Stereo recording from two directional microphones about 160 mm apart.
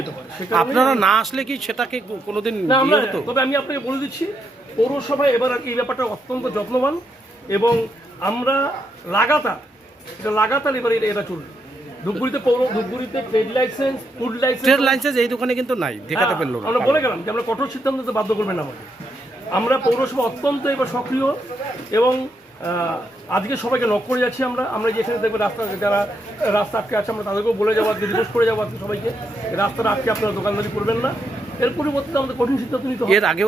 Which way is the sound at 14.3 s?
20° left (ahead or behind).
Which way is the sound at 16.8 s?
20° left (ahead or behind).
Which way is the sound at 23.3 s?
15° left (ahead or behind).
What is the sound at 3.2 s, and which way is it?
Speech, 20° left (ahead or behind).